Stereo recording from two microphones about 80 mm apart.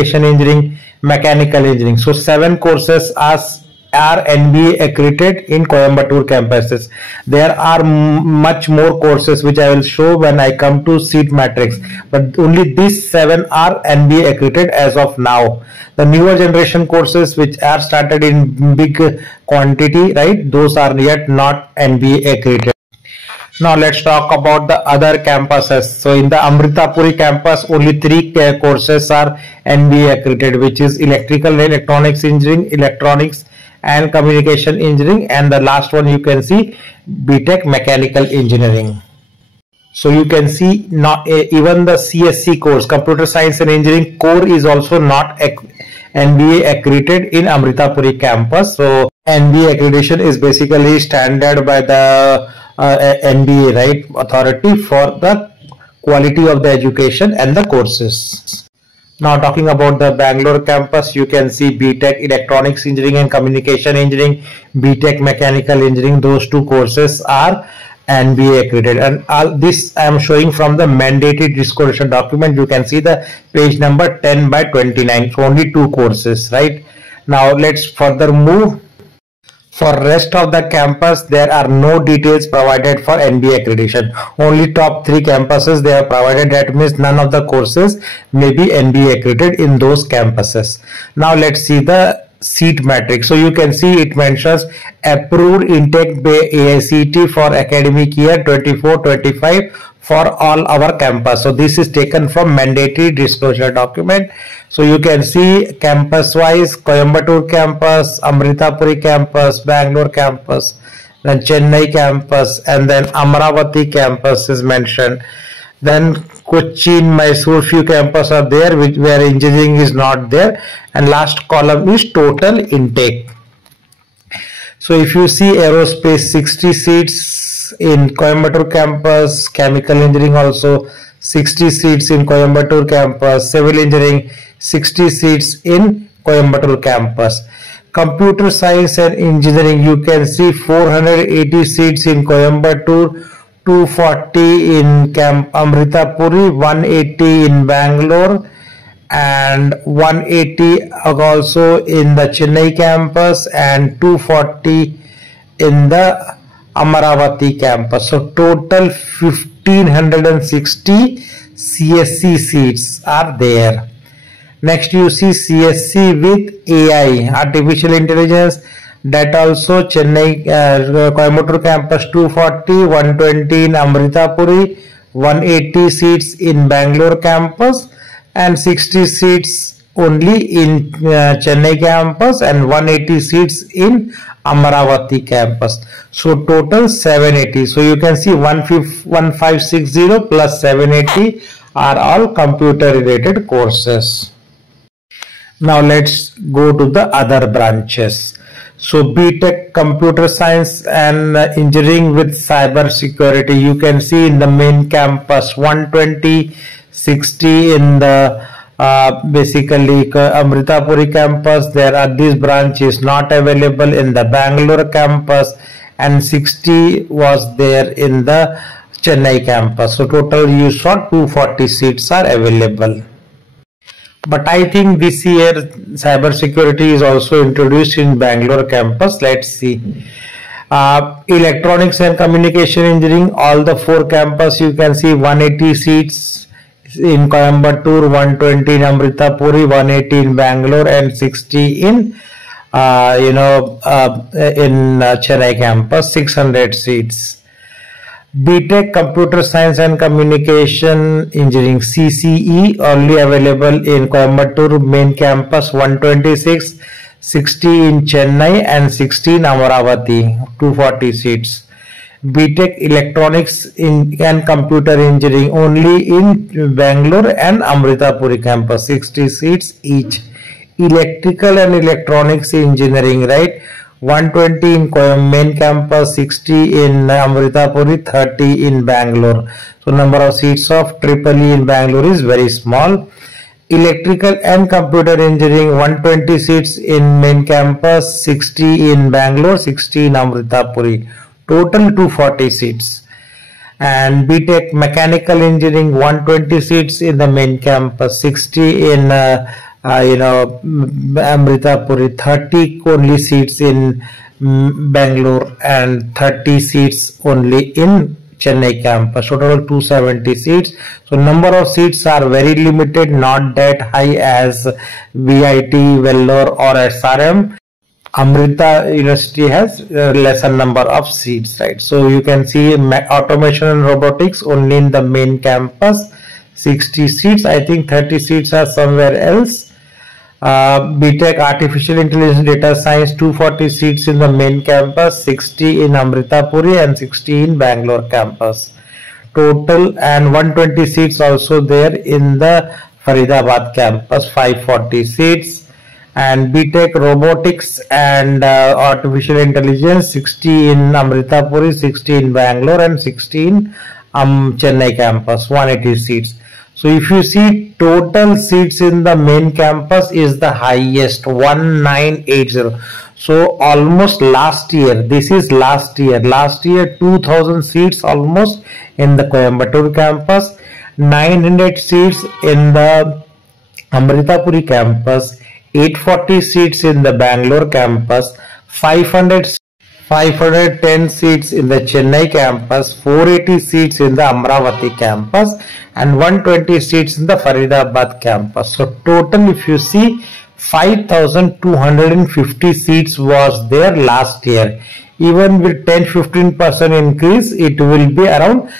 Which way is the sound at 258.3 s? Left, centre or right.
Left.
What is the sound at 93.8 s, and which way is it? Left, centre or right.
Speech, left.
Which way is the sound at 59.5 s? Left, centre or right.
Left.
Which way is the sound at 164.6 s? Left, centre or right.
Left.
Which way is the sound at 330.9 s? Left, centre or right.
Left.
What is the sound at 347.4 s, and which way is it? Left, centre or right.
A man's voice, left.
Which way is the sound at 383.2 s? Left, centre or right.
Left.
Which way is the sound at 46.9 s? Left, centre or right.
Left.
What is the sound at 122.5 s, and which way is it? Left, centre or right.
Speech, left.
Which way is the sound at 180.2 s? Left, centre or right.
Left.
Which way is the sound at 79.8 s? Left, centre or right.
Left.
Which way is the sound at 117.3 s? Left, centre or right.
Left.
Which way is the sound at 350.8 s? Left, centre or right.
Centre.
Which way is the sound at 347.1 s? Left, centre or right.
Centre.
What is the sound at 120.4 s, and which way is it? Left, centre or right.
A man's voice, left.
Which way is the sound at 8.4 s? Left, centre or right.
Left.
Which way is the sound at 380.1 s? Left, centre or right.
Left.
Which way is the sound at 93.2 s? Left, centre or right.
Left.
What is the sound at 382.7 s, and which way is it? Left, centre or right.
A man's voice, left.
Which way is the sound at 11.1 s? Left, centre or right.
Left.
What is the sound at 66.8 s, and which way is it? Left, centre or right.
A man's voice, left.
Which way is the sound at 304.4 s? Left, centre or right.
Centre.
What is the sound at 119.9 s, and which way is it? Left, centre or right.
A man's voice, left.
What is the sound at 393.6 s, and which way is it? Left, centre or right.
A man's voice, left.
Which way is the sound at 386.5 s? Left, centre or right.
Centre.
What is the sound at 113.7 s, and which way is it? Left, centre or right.
Speech, left.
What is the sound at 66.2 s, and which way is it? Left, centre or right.
Speech, centre.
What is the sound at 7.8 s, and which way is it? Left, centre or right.
Didgeridoo, centre.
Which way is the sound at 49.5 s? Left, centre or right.
Left.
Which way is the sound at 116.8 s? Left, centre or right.
Left.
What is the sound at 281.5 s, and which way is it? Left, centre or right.
A man's voice, left.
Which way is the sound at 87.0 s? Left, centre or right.
Left.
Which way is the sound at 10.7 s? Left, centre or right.
Centre.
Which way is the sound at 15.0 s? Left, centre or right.
Left.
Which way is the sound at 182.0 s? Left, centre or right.
Left.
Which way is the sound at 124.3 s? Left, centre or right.
Left.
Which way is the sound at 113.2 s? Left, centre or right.
Centre.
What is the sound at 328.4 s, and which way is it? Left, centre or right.
A man's voice, left.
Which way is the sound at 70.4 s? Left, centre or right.
Left.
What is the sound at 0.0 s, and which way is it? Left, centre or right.
A man's voice, left.